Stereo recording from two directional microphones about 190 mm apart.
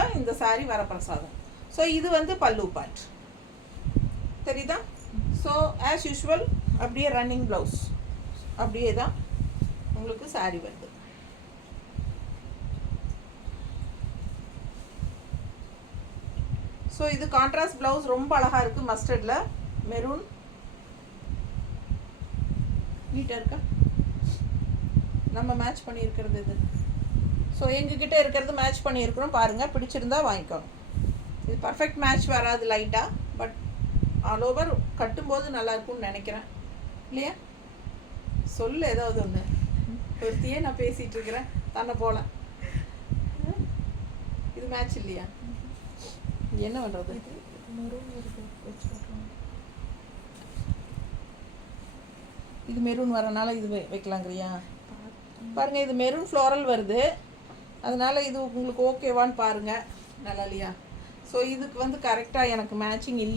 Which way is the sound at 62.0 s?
15° right (ahead or behind).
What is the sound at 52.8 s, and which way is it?
A woman's voice, 20° right (ahead or behind).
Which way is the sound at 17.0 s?
10° right (ahead or behind).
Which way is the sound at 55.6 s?
25° right (ahead or behind).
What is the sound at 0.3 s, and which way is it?
A woman's voice, 15° right (ahead or behind).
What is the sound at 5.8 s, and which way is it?
Speech, 10° right (ahead or behind).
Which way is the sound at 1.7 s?
15° right (ahead or behind).